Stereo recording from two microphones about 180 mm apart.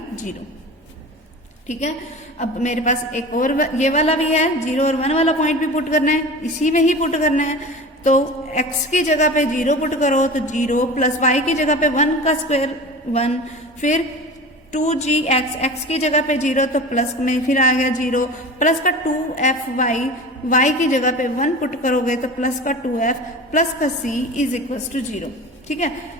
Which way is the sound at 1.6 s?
40° left (ahead or behind).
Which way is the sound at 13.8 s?
40° left (ahead or behind).